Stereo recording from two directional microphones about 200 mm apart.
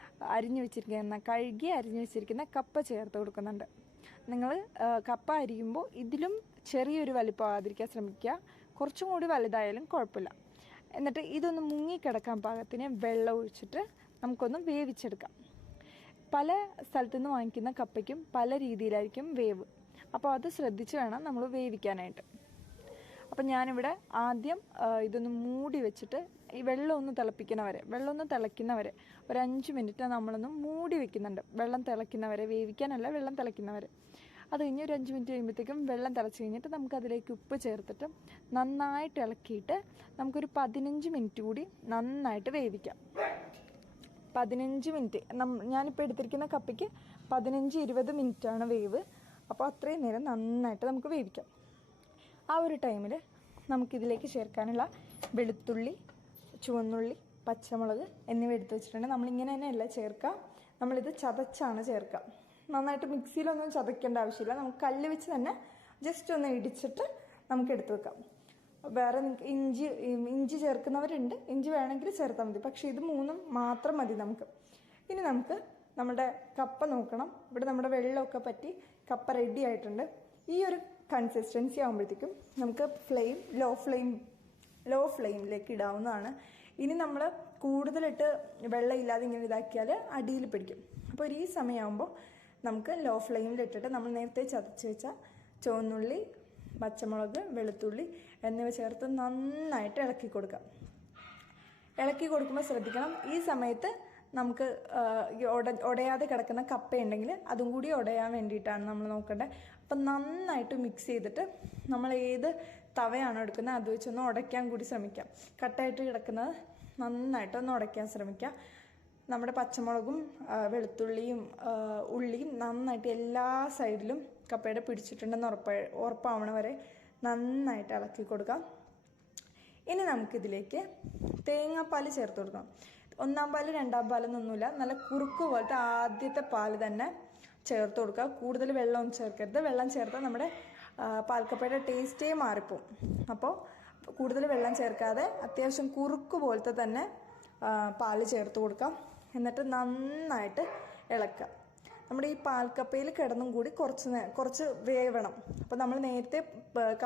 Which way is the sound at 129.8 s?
10° left (ahead or behind).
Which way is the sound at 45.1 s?
5° right (ahead or behind).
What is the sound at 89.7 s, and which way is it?
A woman's voice, 10° left (ahead or behind).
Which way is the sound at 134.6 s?
5° left (ahead or behind).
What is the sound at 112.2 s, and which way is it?
A woman's voice, 5° left (ahead or behind).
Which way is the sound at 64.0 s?
5° left (ahead or behind).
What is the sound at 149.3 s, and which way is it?
A woman's voice, 10° left (ahead or behind).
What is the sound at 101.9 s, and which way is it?
A woman's voice, 5° left (ahead or behind).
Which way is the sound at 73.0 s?
Centre (ahead or behind).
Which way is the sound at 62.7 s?
5° right (ahead or behind).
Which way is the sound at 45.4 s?
20° right (ahead or behind).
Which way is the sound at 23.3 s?
Centre (ahead or behind).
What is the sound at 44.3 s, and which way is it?
Speech, centre (ahead or behind).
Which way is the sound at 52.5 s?
Centre (ahead or behind).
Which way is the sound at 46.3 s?
10° right (ahead or behind).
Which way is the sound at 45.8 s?
35° right (ahead or behind).